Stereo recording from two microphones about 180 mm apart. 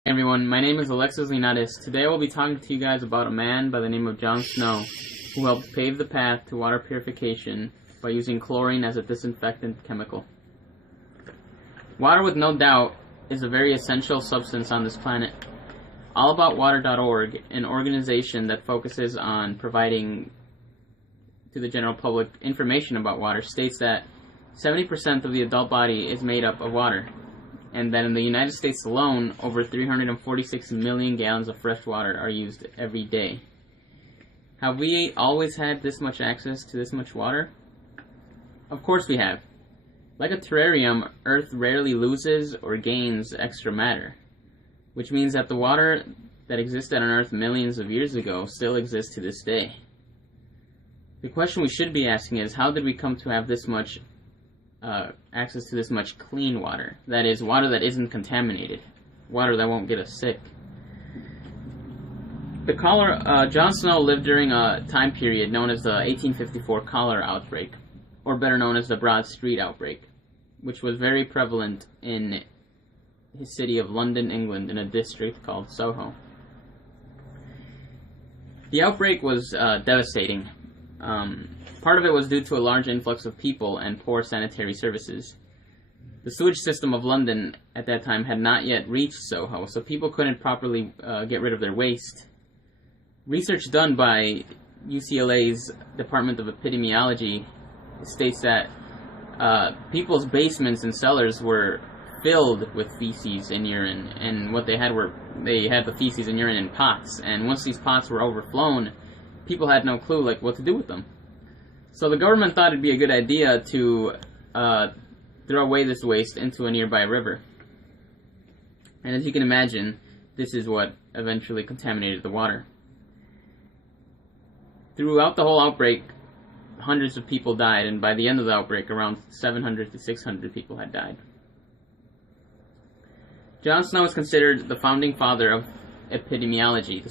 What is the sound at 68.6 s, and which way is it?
Speech, 25° left (ahead or behind).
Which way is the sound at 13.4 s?
20° left (ahead or behind).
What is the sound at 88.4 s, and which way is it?
Speech, 25° left (ahead or behind).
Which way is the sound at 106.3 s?
20° left (ahead or behind).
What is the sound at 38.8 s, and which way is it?
Speech, 25° left (ahead or behind).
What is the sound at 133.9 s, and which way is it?
Speech, 15° left (ahead or behind).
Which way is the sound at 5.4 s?
20° left (ahead or behind).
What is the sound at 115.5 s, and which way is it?
Speech, 20° left (ahead or behind).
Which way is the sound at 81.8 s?
25° left (ahead or behind).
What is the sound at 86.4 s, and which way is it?
Speech, 20° left (ahead or behind).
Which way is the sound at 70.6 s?
25° left (ahead or behind).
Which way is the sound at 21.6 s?
20° left (ahead or behind).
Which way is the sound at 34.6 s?
20° left (ahead or behind).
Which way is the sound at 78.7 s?
25° left (ahead or behind).